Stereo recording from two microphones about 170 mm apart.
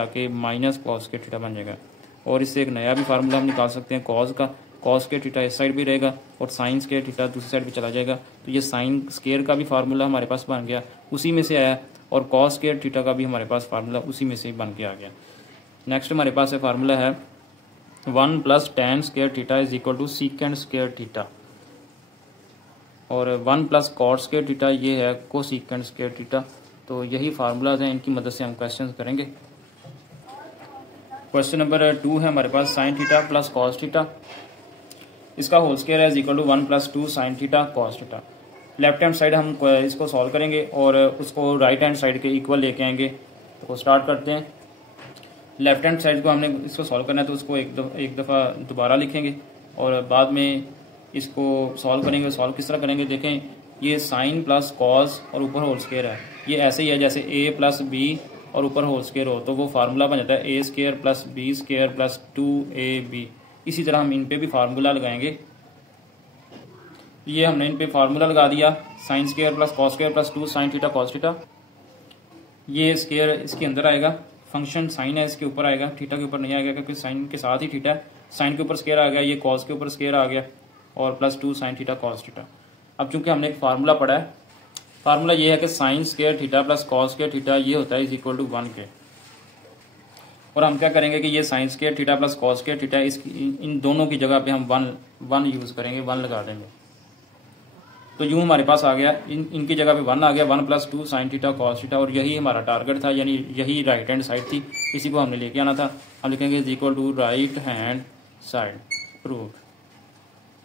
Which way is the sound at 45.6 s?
50° left (ahead or behind).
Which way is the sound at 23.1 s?
35° left (ahead or behind).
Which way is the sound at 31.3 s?
55° left (ahead or behind).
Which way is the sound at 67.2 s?
40° left (ahead or behind).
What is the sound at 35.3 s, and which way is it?
A man's voice, 45° left (ahead or behind).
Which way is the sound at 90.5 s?
40° left (ahead or behind).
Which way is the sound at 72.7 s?
45° left (ahead or behind).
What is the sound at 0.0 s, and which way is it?
Speech, 40° left (ahead or behind).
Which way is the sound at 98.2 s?
40° left (ahead or behind).